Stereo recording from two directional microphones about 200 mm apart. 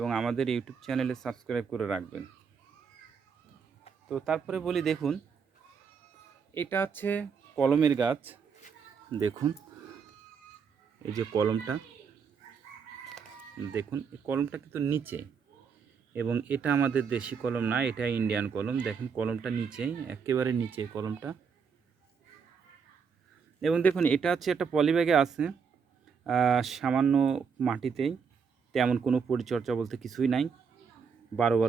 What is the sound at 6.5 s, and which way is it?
Speech, 10° left (ahead or behind).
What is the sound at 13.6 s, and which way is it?
Speech, 10° right (ahead or behind).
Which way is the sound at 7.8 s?
20° right (ahead or behind).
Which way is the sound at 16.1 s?
10° right (ahead or behind).